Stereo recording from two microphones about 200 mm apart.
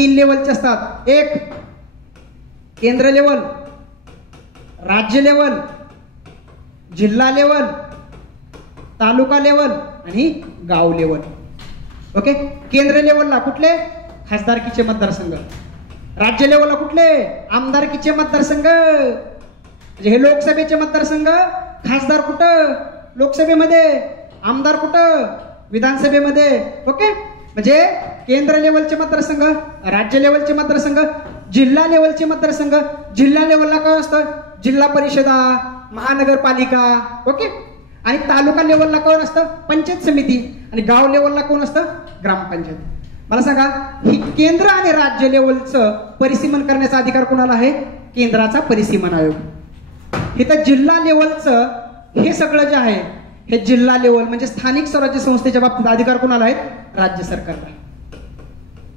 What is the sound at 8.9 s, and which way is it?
A man's voice, 55° right (ahead or behind).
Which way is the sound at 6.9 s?
50° right (ahead or behind).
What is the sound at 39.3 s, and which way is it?
A woman's voice, 50° right (ahead or behind).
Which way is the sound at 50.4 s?
50° right (ahead or behind).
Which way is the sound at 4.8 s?
50° right (ahead or behind).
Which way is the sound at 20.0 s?
55° right (ahead or behind).